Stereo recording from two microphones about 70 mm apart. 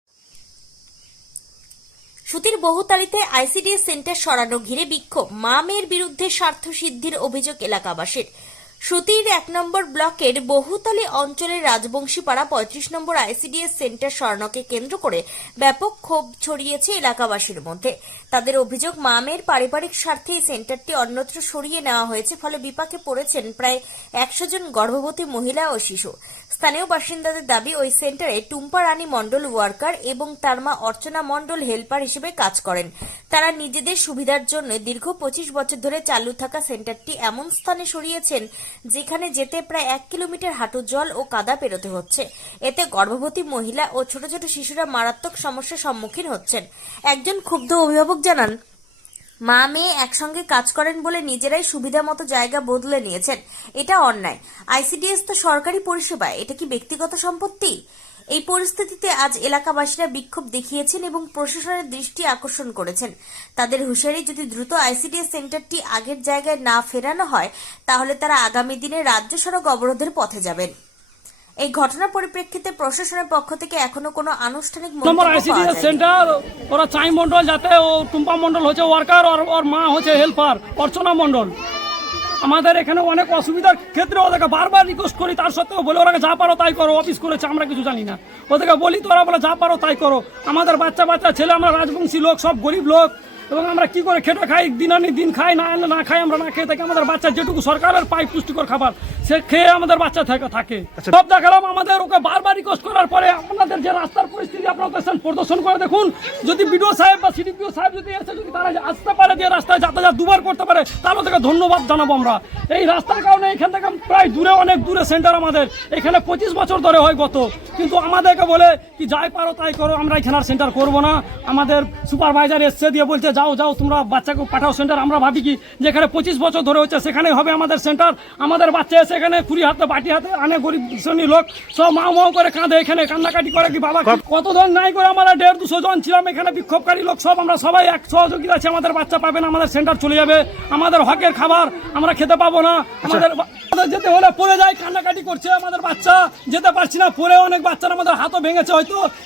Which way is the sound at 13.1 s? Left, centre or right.
Left.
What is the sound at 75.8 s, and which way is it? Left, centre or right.
A man's voice, centre.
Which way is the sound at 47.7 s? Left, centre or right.
Left.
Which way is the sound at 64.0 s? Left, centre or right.
Left.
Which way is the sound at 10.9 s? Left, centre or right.
Left.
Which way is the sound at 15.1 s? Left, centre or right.
Left.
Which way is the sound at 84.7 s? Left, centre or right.
Right.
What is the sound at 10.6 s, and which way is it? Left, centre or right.
A woman's voice, centre.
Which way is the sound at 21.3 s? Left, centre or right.
Left.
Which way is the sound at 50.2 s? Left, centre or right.
Left.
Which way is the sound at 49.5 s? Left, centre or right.
Left.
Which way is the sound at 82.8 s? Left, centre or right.
Right.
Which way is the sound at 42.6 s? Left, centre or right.
Left.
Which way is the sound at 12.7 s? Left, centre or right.
Centre.